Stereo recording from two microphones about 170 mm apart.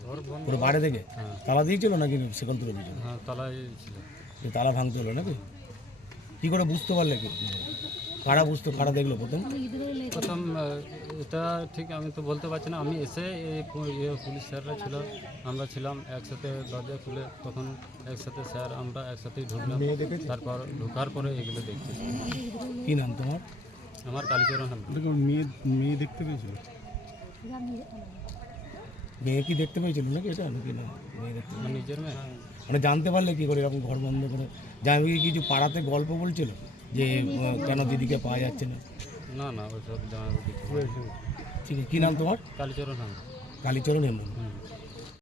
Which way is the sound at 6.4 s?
55° left (ahead or behind).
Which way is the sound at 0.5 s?
55° left (ahead or behind).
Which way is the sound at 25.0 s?
90° left.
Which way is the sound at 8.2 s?
55° left (ahead or behind).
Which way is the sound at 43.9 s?
50° left (ahead or behind).